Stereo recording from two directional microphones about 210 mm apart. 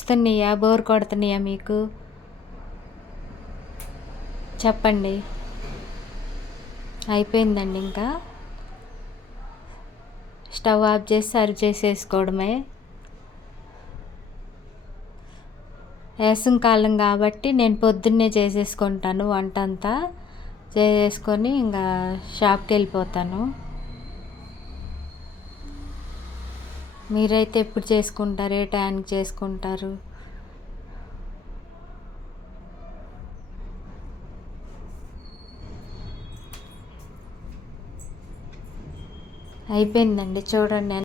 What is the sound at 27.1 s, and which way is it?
A woman's voice, 20° left (ahead or behind).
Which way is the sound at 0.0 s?
25° left (ahead or behind).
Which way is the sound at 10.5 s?
20° left (ahead or behind).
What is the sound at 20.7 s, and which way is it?
A woman's voice, 25° left (ahead or behind).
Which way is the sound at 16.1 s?
25° left (ahead or behind).